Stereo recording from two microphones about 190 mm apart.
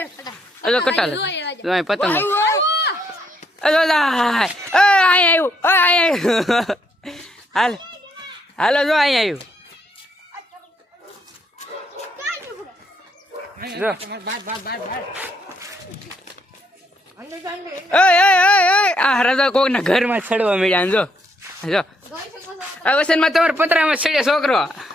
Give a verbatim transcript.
અલો કટાલ જો આ પતંગ અલો લાય એ આય આવ્યું એ આય હાલ હાલો જો આય આવ્યું જો બાર બાર બાર બાર ઓય ઓય ઓય આ રાજા કોક ના ઘર માં ચડવા મળ્યા જો જો આ વસન માં તમાર પતરામાં ચડ્યા છોકરો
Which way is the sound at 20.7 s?
5° left (ahead or behind).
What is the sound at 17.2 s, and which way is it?
Speech, 15° right (ahead or behind).